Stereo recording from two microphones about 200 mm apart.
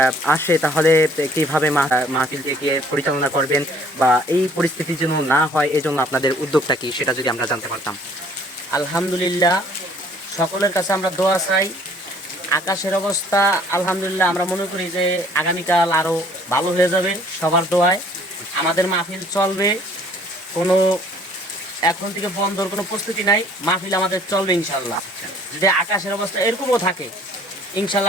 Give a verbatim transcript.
আসে তাহলে কীভাবে মাহফিলকে পরিচালনা করবেন বা এই পরিস্থিতি যেন না হয় এজন্য আপনাদের উদ্যোগটা কি সেটা যদি আমরা জানতে পারতাম। আলহামদুলিল্লাহ, সকলের কাছে আমরা দোয়া চাই। আকাশের অবস্থা আলহামদুলিল্লাহ আমরা মনে করি যে আগামীকাল আরও ভালো হয়ে যাবে সবার দোয়ায়। আমাদের মাহফিল চলবে, কোনো এখন থেকে বন্ধর কোনো প্রস্তুতি নাই, মাহফিল আমাদের চলবে ইনশাল্লাহ। যদি আকাশের অবস্থা এরকমও থাকে ইনশাল্লাহ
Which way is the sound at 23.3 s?
15° left (ahead or behind).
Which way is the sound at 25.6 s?
15° left (ahead or behind).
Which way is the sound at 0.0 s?
10° left (ahead or behind).